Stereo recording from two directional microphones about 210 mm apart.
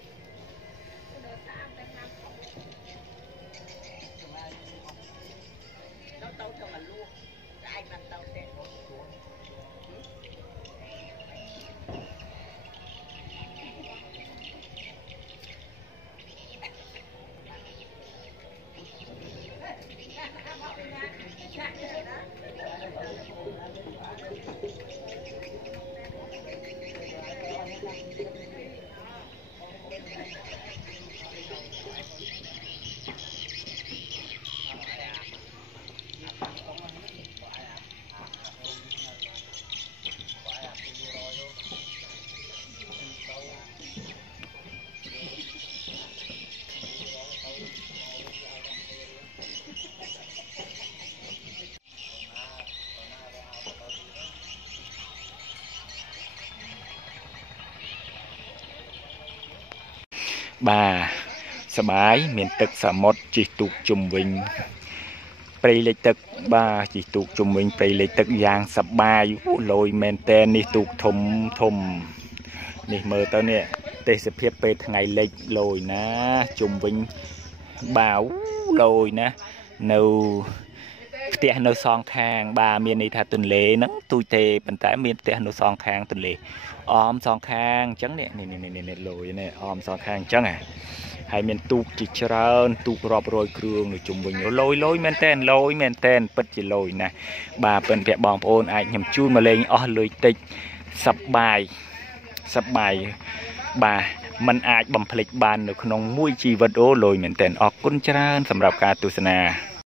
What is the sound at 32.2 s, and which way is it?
Bird, 15° right (ahead or behind).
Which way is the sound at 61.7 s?
5° right (ahead or behind).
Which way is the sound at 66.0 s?
10° right (ahead or behind).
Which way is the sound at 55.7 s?
20° right (ahead or behind).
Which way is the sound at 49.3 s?
10° right (ahead or behind).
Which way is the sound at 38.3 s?
55° right (ahead or behind).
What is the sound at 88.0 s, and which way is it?
Speech, 20° right (ahead or behind).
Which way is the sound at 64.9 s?
10° right (ahead or behind).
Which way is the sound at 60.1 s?
5° right (ahead or behind).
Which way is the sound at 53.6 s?
35° right (ahead or behind).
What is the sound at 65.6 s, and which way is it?
Speech, 10° right (ahead or behind).